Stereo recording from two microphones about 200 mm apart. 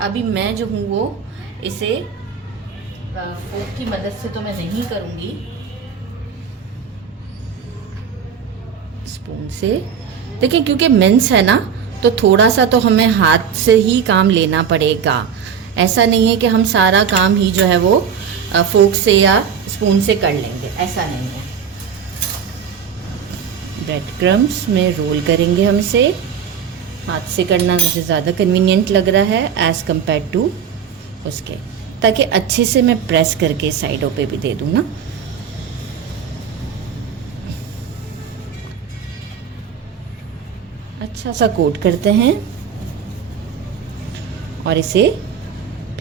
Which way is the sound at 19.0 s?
70° right (ahead or behind).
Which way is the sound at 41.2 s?
60° right (ahead or behind).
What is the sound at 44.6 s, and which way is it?
A woman's voice, 60° right (ahead or behind).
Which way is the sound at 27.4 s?
65° right (ahead or behind).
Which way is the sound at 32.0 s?
60° right (ahead or behind).